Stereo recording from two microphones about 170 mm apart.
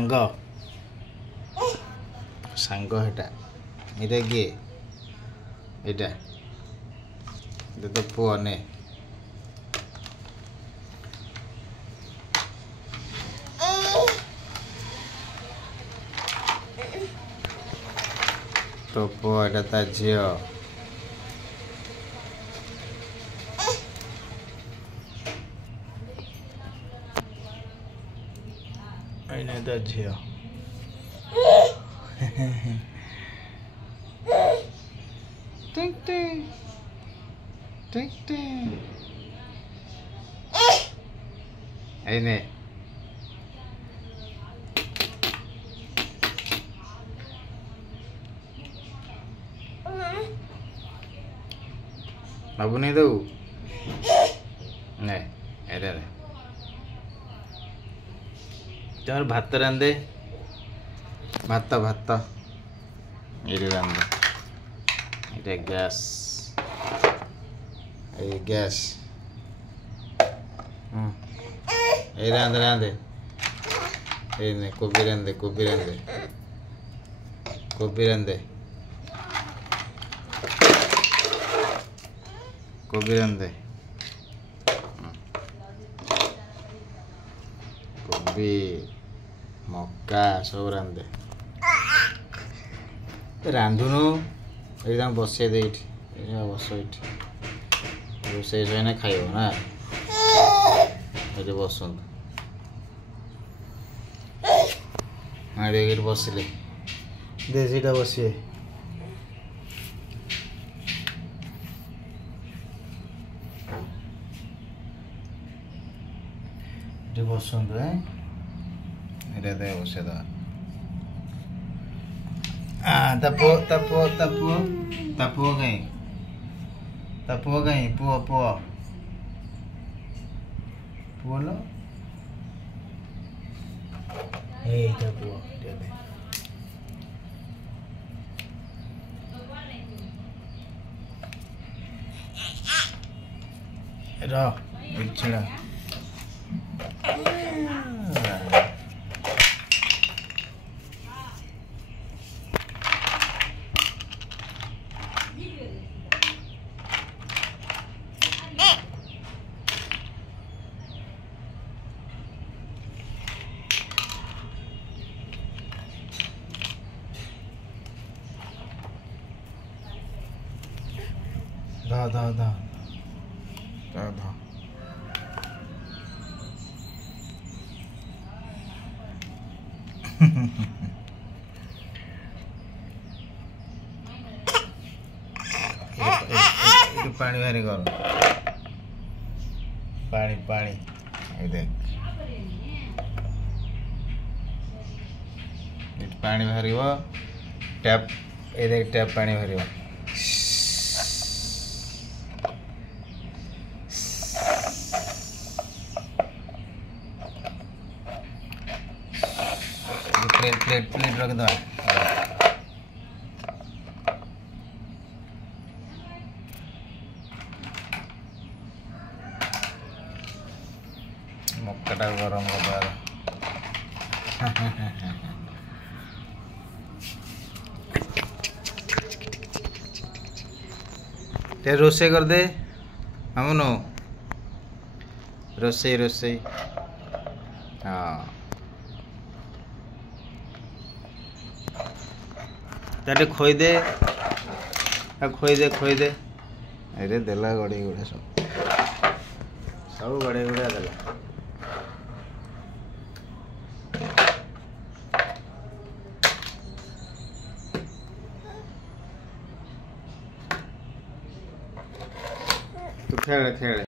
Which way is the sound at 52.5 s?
15° right (ahead or behind).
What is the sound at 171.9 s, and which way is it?
Speech, 5° right (ahead or behind).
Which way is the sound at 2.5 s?
Centre (ahead or behind).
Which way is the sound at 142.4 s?
35° right (ahead or behind).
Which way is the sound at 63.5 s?
15° left (ahead or behind).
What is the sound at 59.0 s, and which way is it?
Speech, 5° right (ahead or behind).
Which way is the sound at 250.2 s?
10° right (ahead or behind).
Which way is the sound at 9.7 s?
10° left (ahead or behind).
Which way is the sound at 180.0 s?
20° right (ahead or behind).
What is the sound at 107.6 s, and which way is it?
Speech, 20° right (ahead or behind).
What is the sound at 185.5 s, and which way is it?
Laughter, 20° right (ahead or behind).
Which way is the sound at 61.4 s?
Centre (ahead or behind).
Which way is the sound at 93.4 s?
10° left (ahead or behind).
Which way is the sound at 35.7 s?
10° right (ahead or behind).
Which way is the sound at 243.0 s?
5° right (ahead or behind).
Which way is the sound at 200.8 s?
5° left (ahead or behind).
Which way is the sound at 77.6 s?
Centre (ahead or behind).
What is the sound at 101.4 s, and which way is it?
Speech, 10° left (ahead or behind).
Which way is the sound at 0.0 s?
10° left (ahead or behind).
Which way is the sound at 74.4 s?
5° left (ahead or behind).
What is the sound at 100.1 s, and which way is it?
Baby cry, 10° right (ahead or behind).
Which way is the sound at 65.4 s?
5° left (ahead or behind).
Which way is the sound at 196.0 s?
10° right (ahead or behind).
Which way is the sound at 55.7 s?
10° right (ahead or behind).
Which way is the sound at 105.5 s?
10° right (ahead or behind).